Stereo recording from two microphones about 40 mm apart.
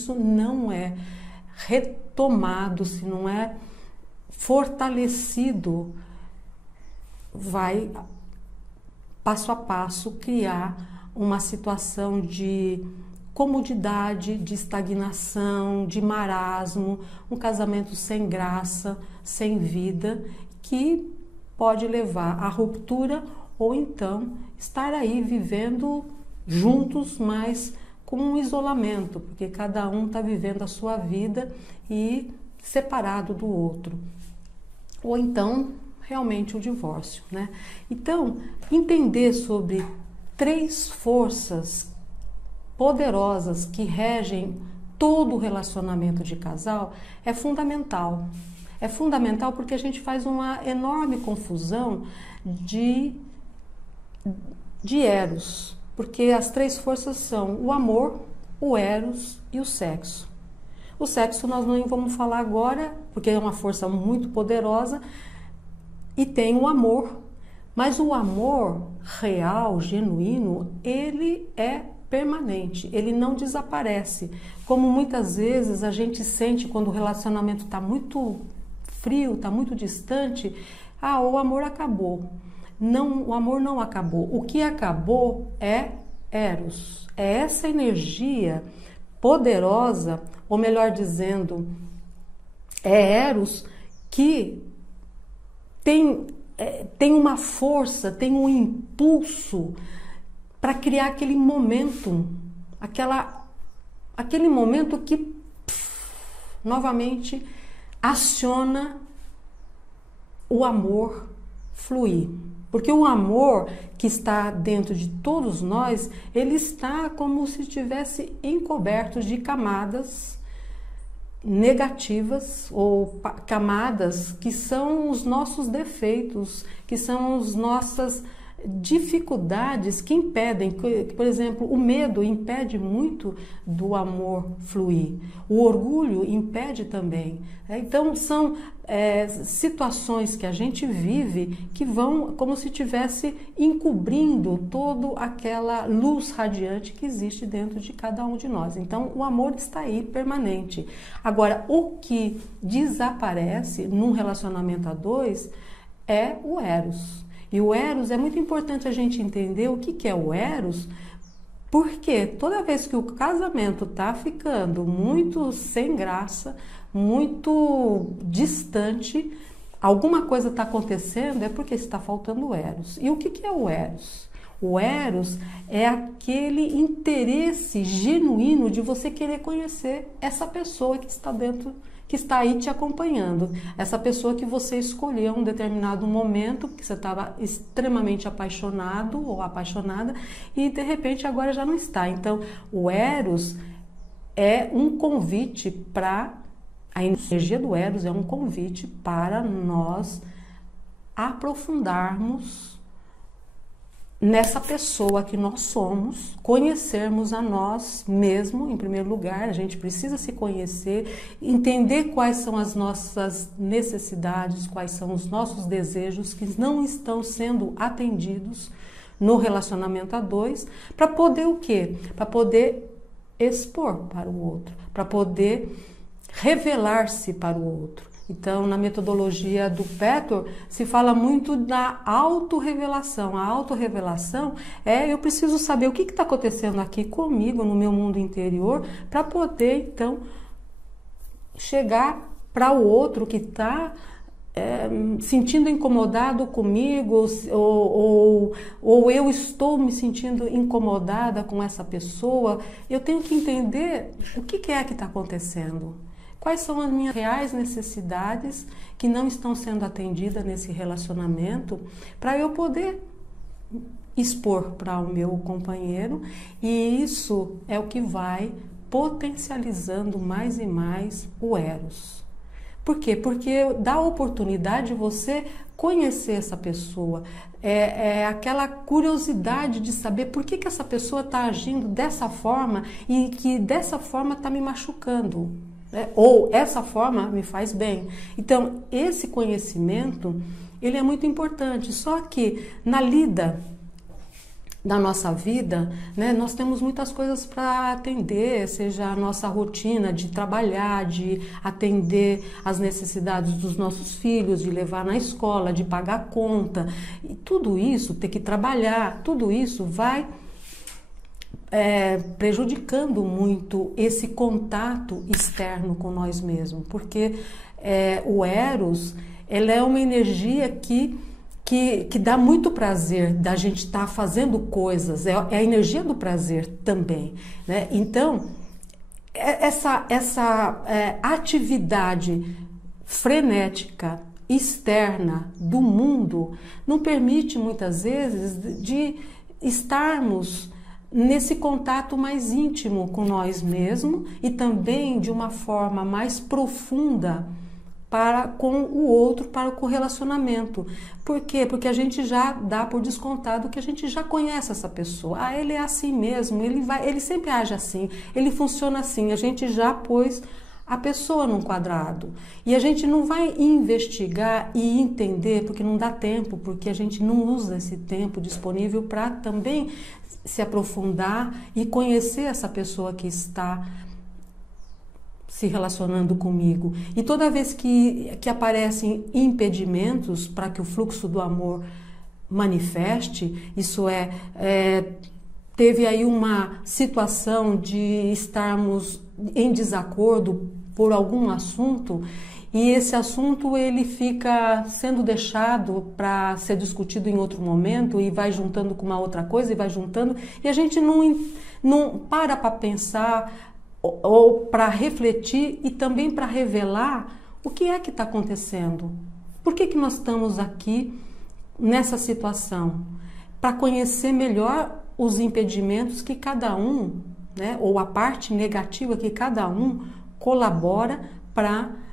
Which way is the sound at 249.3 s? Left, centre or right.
Right.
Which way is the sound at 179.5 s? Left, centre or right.
Centre.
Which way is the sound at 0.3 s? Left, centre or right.
Centre.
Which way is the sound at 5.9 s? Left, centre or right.
Centre.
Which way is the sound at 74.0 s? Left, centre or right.
Right.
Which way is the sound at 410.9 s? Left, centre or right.
Left.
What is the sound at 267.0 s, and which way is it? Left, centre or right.
Speech, centre.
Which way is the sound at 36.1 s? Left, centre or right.
Centre.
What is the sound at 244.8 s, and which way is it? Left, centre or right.
A woman's voice, centre.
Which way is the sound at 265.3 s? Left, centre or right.
Centre.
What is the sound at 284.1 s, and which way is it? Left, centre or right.
Speech, centre.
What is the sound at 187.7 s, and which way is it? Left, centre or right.
A woman's voice, centre.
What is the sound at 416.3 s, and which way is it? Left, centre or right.
Speech, left.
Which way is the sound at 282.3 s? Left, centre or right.
Centre.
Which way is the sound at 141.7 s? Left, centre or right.
Centre.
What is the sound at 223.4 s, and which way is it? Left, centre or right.
A woman's voice, right.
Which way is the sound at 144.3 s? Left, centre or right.
Centre.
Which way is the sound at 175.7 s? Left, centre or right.
Right.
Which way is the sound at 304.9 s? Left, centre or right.
Centre.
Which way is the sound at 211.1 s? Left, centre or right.
Centre.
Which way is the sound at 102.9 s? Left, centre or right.
Right.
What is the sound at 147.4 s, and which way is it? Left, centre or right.
A woman's voice, centre.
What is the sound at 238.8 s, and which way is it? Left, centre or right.
Speech, centre.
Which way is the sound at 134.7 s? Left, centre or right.
Centre.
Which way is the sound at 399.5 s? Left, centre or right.
Left.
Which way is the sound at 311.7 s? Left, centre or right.
Centre.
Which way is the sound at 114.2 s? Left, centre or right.
Centre.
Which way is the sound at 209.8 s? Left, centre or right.
Centre.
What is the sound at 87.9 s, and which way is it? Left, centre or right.
Speech, right.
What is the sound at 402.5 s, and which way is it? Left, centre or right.
A woman's voice, centre.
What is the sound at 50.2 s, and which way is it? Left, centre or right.
Speech, centre.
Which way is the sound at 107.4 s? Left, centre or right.
Centre.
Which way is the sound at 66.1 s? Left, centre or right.
Centre.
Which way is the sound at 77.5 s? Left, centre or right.
Centre.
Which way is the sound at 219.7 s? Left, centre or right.
Centre.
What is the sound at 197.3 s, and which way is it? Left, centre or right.
Speech, right.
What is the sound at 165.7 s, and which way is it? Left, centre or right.
Speech, centre.